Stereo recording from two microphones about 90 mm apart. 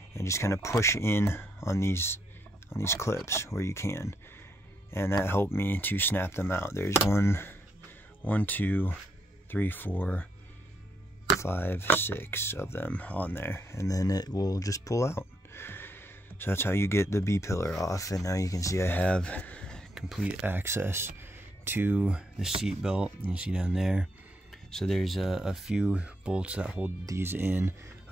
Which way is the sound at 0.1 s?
30° left (ahead or behind).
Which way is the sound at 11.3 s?
25° left (ahead or behind).